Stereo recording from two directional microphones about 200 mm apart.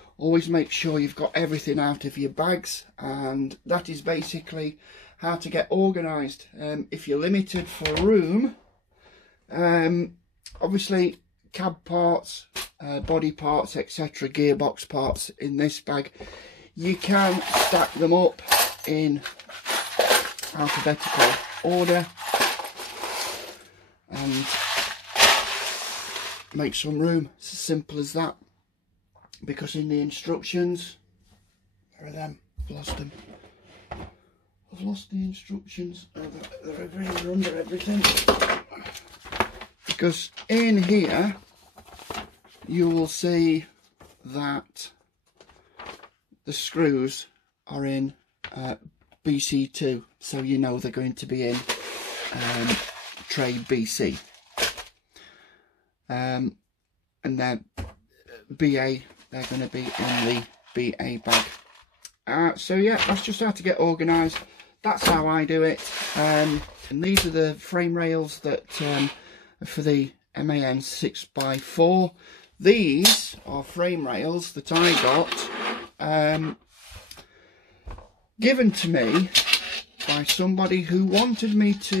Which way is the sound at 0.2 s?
55° left (ahead or behind).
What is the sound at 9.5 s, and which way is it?
Speech, 50° left (ahead or behind).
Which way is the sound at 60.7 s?
45° left (ahead or behind).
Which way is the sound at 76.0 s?
40° left (ahead or behind).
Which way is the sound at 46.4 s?
55° left (ahead or behind).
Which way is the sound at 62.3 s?
50° left (ahead or behind).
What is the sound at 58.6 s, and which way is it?
Speech, 55° left (ahead or behind).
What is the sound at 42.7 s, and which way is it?
Speech, 50° left (ahead or behind).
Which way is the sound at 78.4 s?
50° left (ahead or behind).